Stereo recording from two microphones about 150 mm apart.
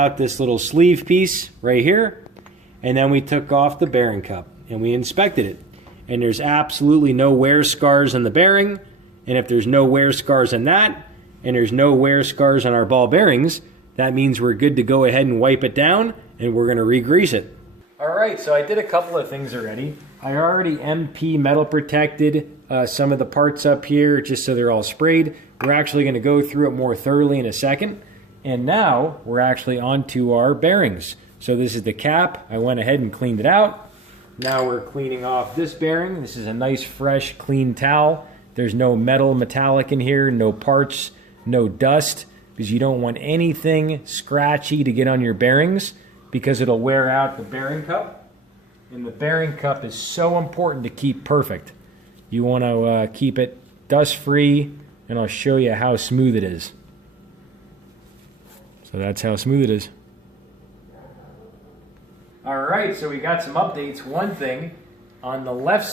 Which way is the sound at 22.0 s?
70° right (ahead or behind).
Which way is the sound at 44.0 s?
60° right (ahead or behind).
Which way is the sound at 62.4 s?
15° right (ahead or behind).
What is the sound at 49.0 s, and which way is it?
Speech, 20° right (ahead or behind).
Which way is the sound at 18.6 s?
15° right (ahead or behind).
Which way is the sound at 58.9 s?
70° right (ahead or behind).